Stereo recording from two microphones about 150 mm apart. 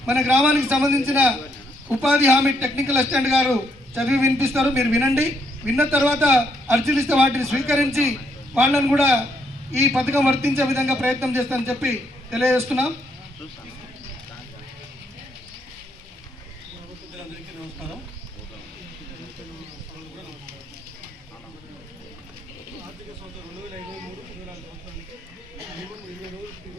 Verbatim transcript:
మన గ్రామానికి సంబంధించిన ఉపాధి హామీ టెక్నికల్ అసిస్టెంట్ గారు చదివి వినిపిస్తారు. మీరు వినండి. విన్న తర్వాత అర్జీలిస్తే వాటిని స్వీకరించి వాళ్ళని కూడా ఈ పథకం వర్తించే విధంగా ప్రయత్నం చేస్తానని చెప్పి తెలియజేస్తున్నాం. ఆర్థిక సంవత్సరం రెండు వేల ఇరవై మూడు ఇరవై నాలుగు సంవత్సరానికి ఇరవై రోజులు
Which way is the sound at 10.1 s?
15° right (ahead or behind).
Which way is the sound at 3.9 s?
Centre (ahead or behind).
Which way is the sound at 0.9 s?
15° right (ahead or behind).